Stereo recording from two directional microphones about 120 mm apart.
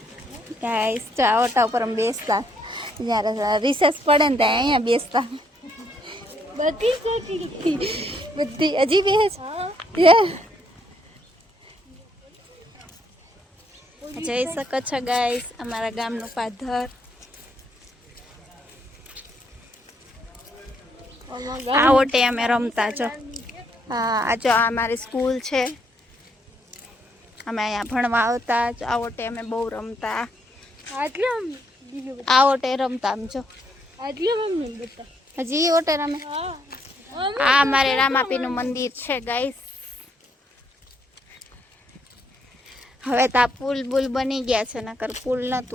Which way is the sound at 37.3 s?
5° right (ahead or behind).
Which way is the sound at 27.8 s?
15° right (ahead or behind).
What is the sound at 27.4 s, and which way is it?
Speech, centre (ahead or behind).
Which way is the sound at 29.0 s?
20° left (ahead or behind).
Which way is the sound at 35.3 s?
20° right (ahead or behind).